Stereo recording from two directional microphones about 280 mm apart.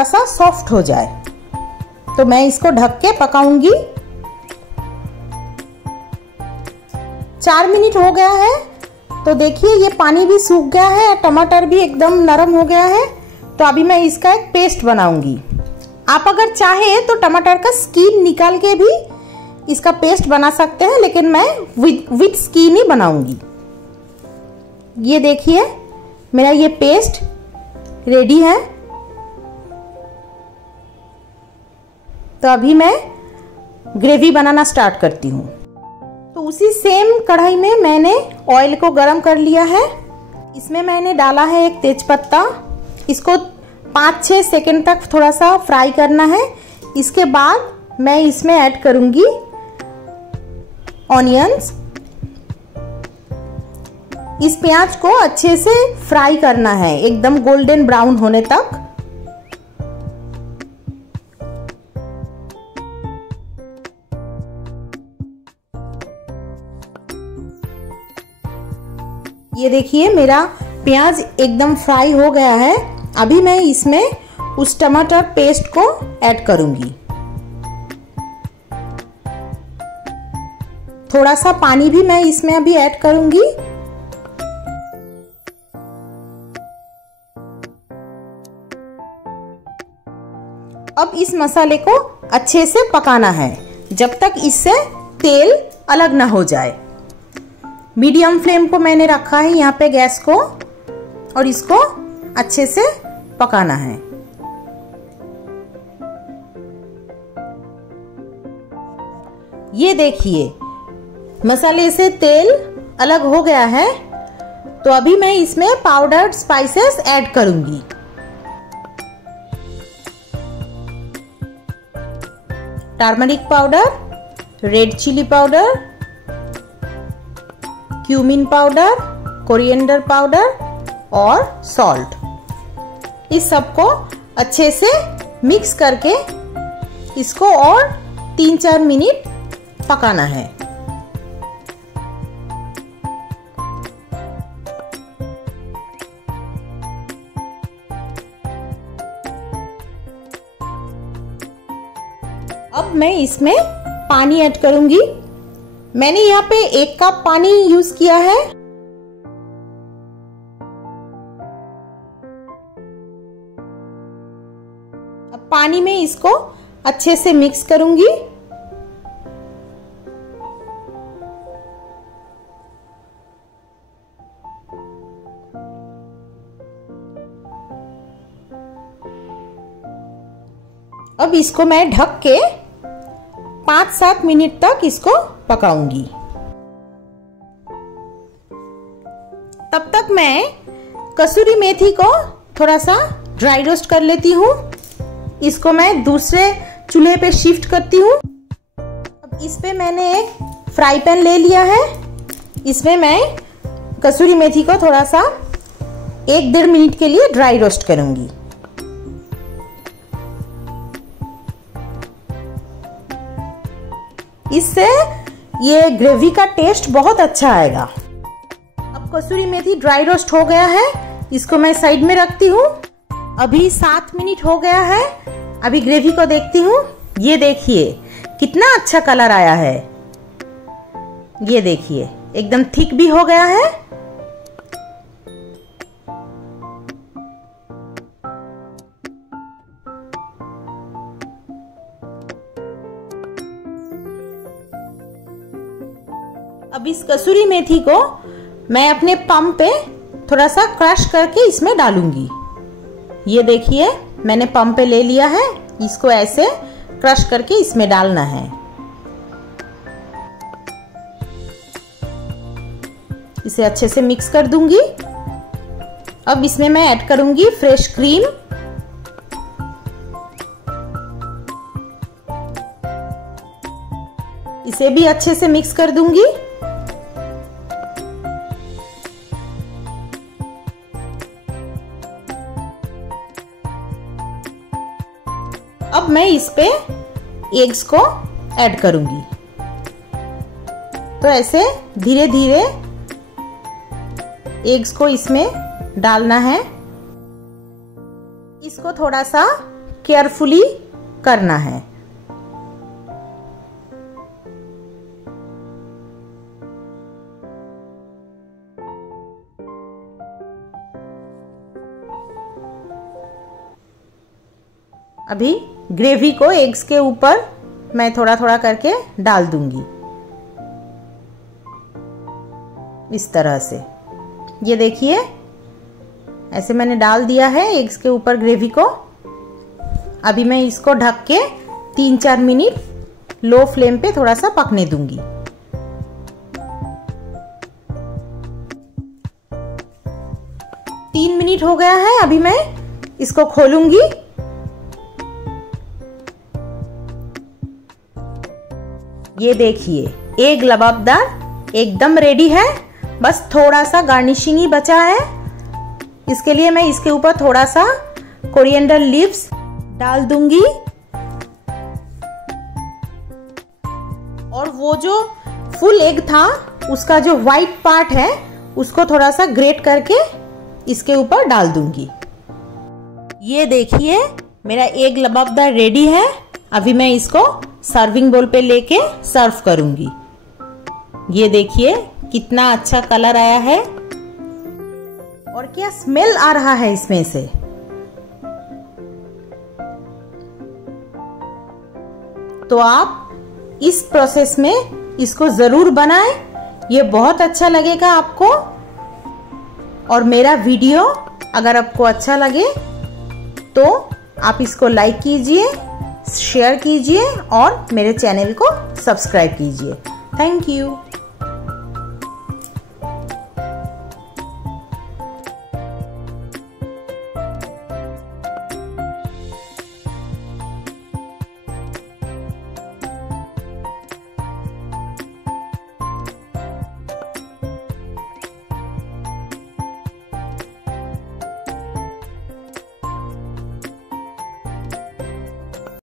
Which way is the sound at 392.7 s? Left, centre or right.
Centre.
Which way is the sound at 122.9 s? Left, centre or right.
Centre.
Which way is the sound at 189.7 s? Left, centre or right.
Left.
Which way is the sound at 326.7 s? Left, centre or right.
Centre.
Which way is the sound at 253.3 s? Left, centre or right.
Centre.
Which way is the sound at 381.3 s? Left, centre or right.
Centre.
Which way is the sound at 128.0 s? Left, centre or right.
Centre.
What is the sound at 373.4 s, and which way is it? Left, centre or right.
A woman's voice, left.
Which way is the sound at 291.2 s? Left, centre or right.
Centre.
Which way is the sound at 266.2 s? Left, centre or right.
Centre.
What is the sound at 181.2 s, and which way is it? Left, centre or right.
A woman's voice, centre.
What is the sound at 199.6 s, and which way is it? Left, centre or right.
Speech, centre.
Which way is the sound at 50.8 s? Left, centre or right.
Centre.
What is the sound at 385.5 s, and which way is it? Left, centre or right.
A woman's voice, centre.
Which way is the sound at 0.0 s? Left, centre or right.
Centre.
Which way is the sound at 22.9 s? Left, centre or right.
Centre.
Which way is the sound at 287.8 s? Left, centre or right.
Centre.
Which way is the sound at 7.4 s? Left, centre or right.
Centre.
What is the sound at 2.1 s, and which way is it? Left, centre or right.
Speech, centre.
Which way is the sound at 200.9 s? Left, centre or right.
Centre.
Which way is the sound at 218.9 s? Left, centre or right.
Centre.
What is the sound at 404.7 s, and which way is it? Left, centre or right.
A woman's voice, centre.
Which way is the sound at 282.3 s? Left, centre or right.
Centre.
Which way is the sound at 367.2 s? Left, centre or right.
Centre.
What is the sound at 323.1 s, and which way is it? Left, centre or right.
A woman's voice, centre.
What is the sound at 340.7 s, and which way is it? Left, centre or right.
Music, centre.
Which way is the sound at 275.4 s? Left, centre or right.
Centre.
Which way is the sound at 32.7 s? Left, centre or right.
Centre.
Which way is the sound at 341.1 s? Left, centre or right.
Centre.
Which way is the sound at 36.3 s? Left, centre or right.
Centre.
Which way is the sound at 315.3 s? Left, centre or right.
Centre.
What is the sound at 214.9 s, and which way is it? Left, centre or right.
A woman's voice, centre.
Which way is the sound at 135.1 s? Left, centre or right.
Centre.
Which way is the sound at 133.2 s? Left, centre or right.
Centre.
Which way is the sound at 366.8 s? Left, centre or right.
Centre.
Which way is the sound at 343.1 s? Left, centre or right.
Centre.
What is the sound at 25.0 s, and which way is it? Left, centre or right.
A woman's voice, centre.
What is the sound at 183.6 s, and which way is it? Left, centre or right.
A woman's voice, centre.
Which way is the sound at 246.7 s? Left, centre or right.
Left.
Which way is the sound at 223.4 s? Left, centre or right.
Left.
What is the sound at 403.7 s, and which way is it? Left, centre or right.
Music, centre.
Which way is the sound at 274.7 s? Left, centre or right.
Centre.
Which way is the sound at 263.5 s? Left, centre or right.
Centre.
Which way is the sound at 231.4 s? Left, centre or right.
Centre.